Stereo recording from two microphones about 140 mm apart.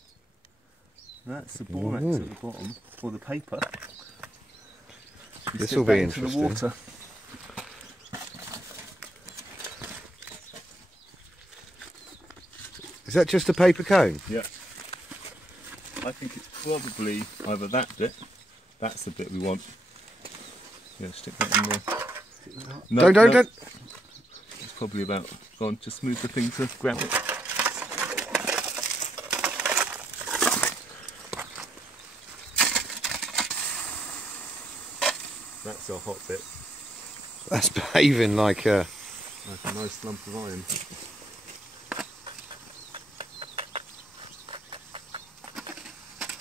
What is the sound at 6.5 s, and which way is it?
Speech, 20° right (ahead or behind).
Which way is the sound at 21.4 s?
10° right (ahead or behind).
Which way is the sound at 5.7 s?
5° right (ahead or behind).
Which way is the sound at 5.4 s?
20° right (ahead or behind).